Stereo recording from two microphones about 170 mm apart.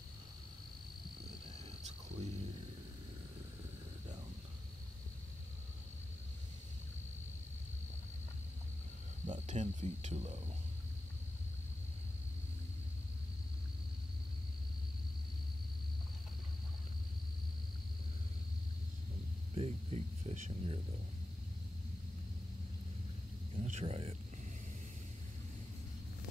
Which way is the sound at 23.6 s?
40° right (ahead or behind).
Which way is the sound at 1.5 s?
35° right (ahead or behind).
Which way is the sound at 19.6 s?
40° right (ahead or behind).